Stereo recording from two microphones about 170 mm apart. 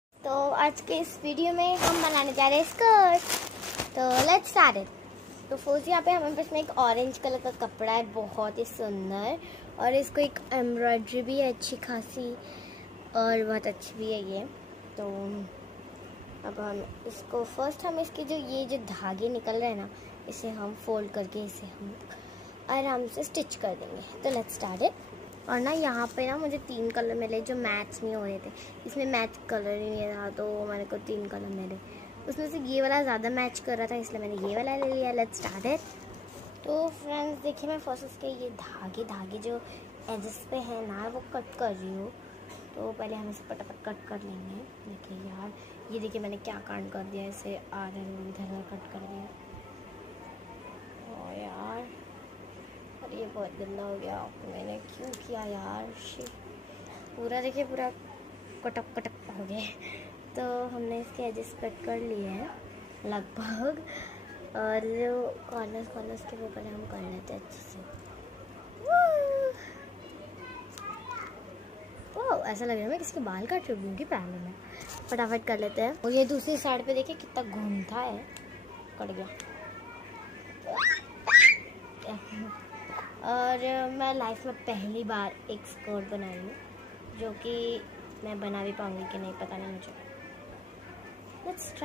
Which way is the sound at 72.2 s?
15° right (ahead or behind).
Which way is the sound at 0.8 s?
15° right (ahead or behind).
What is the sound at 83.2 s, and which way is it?
A woman's voice, 20° right (ahead or behind).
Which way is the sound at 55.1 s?
20° right (ahead or behind).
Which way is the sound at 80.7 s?
15° right (ahead or behind).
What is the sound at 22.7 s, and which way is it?
Speech, 20° right (ahead or behind).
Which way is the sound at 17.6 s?
20° right (ahead or behind).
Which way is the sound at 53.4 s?
20° right (ahead or behind).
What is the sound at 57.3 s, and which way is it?
A woman's voice, 20° right (ahead or behind).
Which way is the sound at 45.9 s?
15° right (ahead or behind).